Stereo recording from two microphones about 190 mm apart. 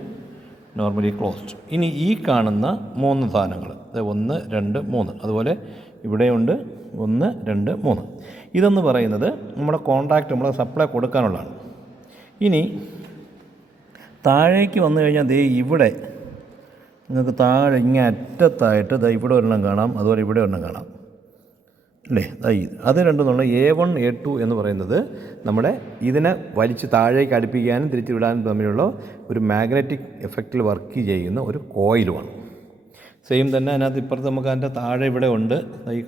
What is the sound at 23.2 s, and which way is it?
A man's voice, 10° right (ahead or behind).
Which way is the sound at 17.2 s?
15° right (ahead or behind).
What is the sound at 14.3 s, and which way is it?
A man's voice, 15° right (ahead or behind).